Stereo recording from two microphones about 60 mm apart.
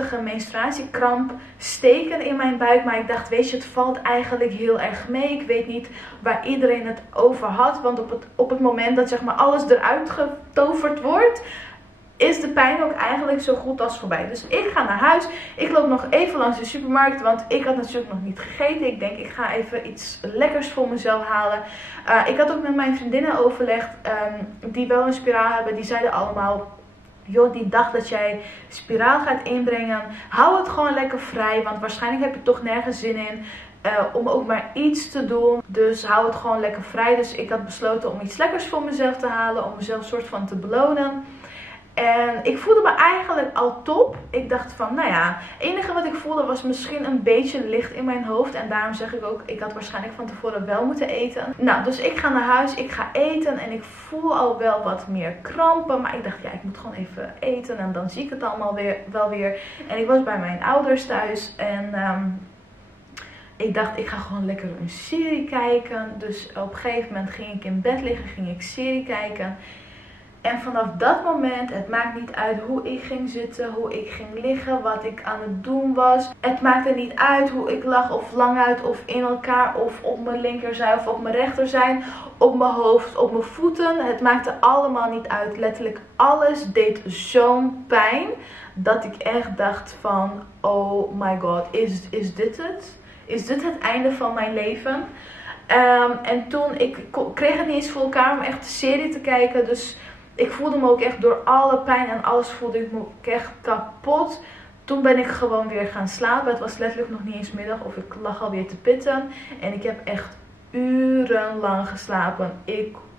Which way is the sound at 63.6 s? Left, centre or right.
Right.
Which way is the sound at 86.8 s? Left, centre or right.
Right.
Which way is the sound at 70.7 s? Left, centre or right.
Right.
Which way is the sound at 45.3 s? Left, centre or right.
Right.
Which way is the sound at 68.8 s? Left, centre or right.
Right.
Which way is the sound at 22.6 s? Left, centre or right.
Right.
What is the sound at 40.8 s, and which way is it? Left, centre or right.
A woman's voice, right.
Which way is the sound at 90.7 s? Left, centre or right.
Right.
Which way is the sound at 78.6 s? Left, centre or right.
Right.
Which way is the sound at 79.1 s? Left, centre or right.
Right.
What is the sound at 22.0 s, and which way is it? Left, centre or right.
A woman's voice, right.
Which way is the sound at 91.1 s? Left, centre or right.
Centre.